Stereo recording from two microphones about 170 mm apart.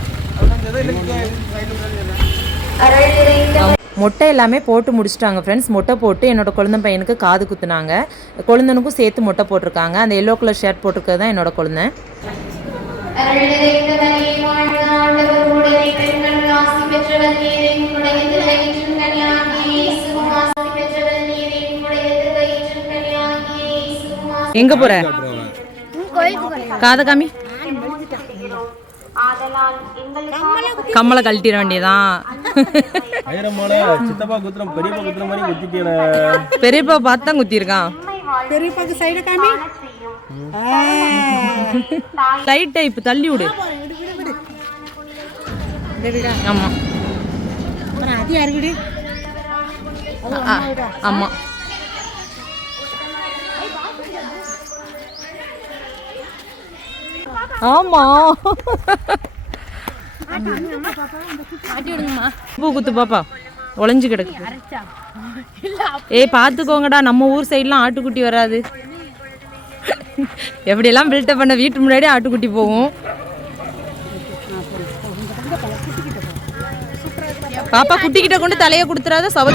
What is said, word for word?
மொட்டை எல்லாமே போட்டு முடிச்சிட்டாங்க ஃப்ரெண்ட்ஸ். மொட்டை போட்டு என்னோட குழந்தை பையனுக்கு காது குத்துனாங்க. குழந்தனுக்கும் சேர்த்து மொட்டை போட்டிருக்காங்க. அந்த எல்லோ கலர் ஷர்ட் போட்டிருக்கிறது தான் என்னோட குழந்தை. எங்க போற? காத காமி. கம்மலை கழட்டிட வேண்டியதான். பெரியப்பா பார்த்து தான் குத்திருக்கான். டைட் டைப் தள்ளி விடு. ஆமா ஆமா ஆமா பூ குத்து பாப்பா ஒளிஞ்சு கிடக்கு. ஏய் பார்த்துக்கோங்கடா, நம்ம ஊர் சைட்லாம் ஆட்டுக்குட்டி வராது. எப்படியெல்லாம் பில்டப் பண்ண வீட்டு முன்னாடி ஆட்டுக்குட்டி போகும். பாப்பா குட்டிக்கிட்ட கொண்டு தலையை கொடுத்துறாத. சவ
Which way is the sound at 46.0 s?
65° right (ahead or behind).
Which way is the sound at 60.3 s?
15° right (ahead or behind).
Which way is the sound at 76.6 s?
90° left.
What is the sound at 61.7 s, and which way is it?
Speech, 25° right (ahead or behind).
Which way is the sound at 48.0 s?
85° right.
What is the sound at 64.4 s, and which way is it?
Speech, 10° right (ahead or behind).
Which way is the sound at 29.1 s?
25° right (ahead or behind).